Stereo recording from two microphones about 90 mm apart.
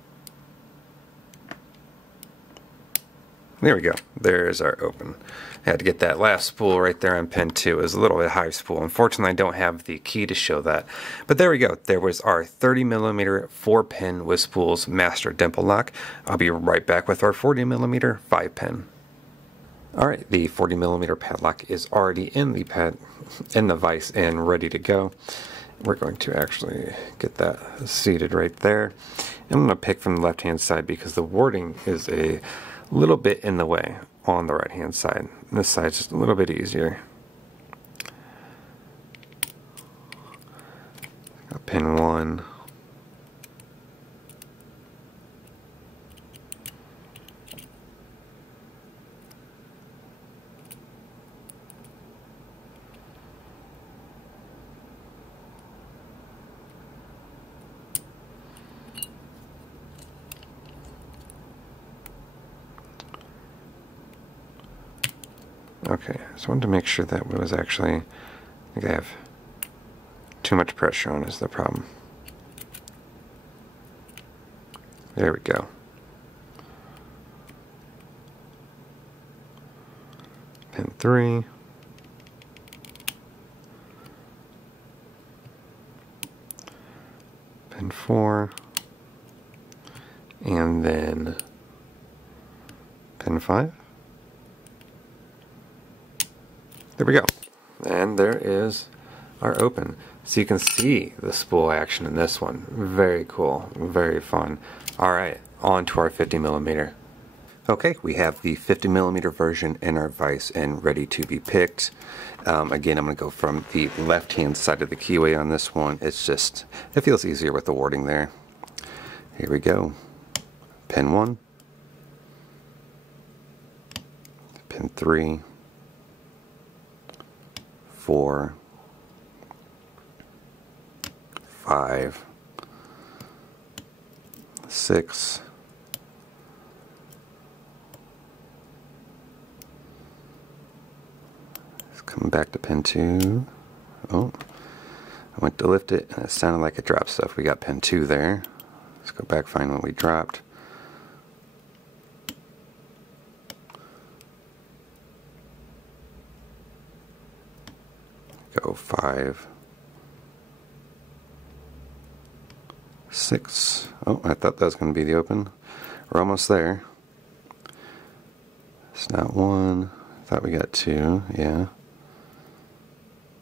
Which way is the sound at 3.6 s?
15° left (ahead or behind).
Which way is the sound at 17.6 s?
5° right (ahead or behind).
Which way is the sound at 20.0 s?
35° right (ahead or behind).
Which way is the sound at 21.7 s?
45° right (ahead or behind).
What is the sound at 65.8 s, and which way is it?
Speech, 10° right (ahead or behind).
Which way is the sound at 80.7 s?
5° right (ahead or behind).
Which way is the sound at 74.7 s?
5° right (ahead or behind).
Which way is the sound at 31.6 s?
5° right (ahead or behind).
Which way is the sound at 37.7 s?
10° right (ahead or behind).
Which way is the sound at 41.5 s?
5° right (ahead or behind).